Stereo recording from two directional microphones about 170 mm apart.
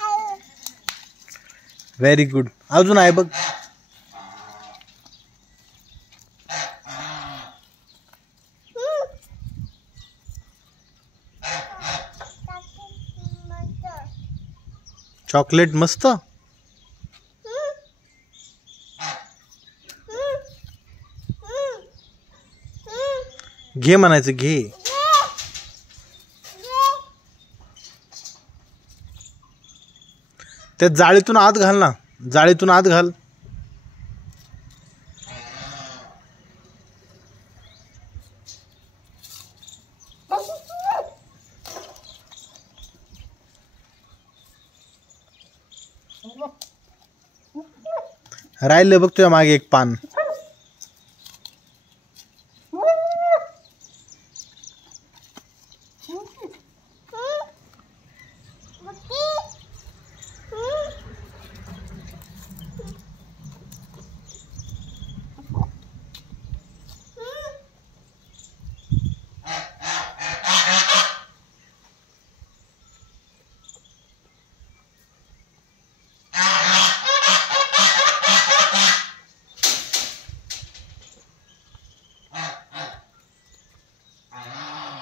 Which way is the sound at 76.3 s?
35° right (ahead or behind).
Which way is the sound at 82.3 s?
35° right (ahead or behind).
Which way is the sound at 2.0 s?
5° right (ahead or behind).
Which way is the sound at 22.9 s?
Centre (ahead or behind).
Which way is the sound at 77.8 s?
35° right (ahead or behind).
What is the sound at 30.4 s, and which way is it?
Speech, centre (ahead or behind).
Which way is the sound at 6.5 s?
40° right (ahead or behind).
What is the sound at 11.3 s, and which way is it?
Goose, 40° right (ahead or behind).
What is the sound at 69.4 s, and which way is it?
Goose, 40° right (ahead or behind).